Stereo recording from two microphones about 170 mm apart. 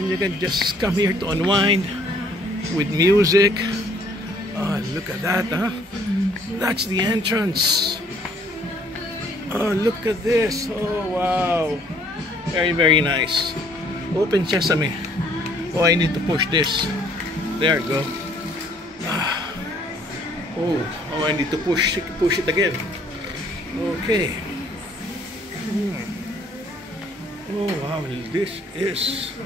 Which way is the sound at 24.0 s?
25° right (ahead or behind).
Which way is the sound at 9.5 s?
15° right (ahead or behind).